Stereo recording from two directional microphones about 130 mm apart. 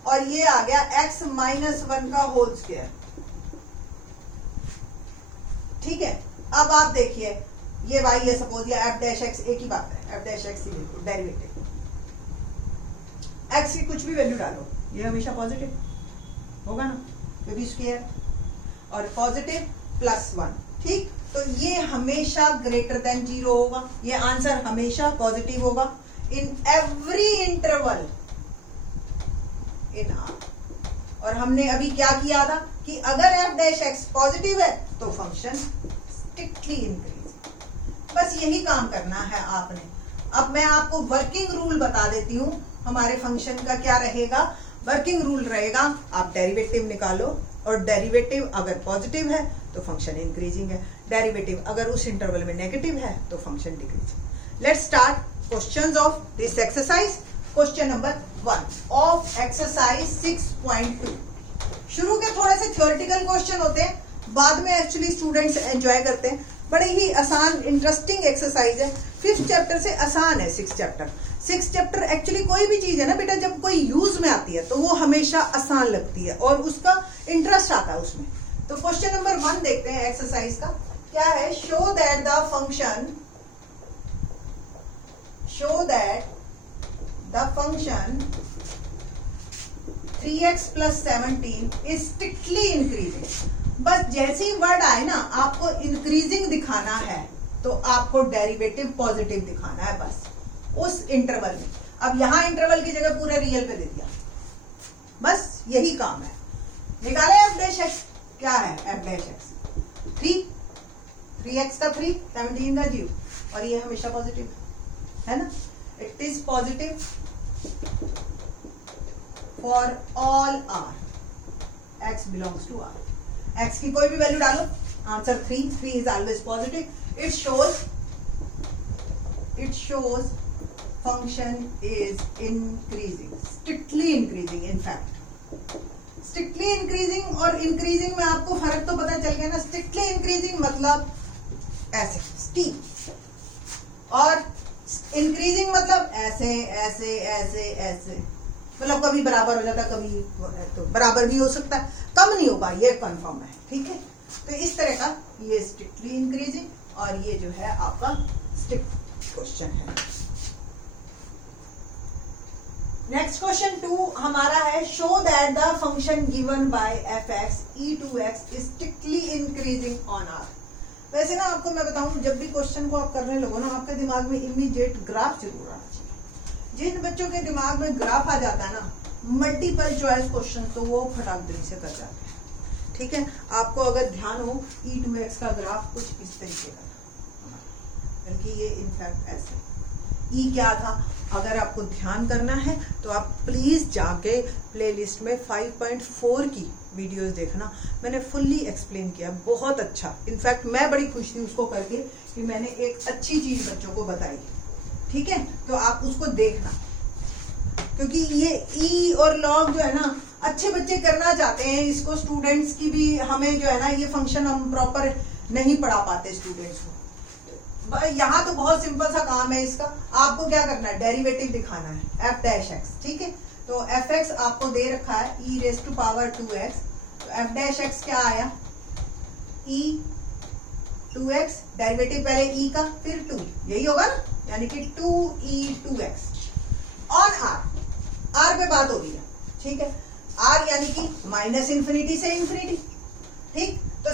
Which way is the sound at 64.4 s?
25° right (ahead or behind).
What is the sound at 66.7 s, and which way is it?
A woman's voice, 15° right (ahead or behind).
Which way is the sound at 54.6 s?
5° left (ahead or behind).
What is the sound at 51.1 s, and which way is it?
A woman's voice, 10° left (ahead or behind).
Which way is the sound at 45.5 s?
Centre (ahead or behind).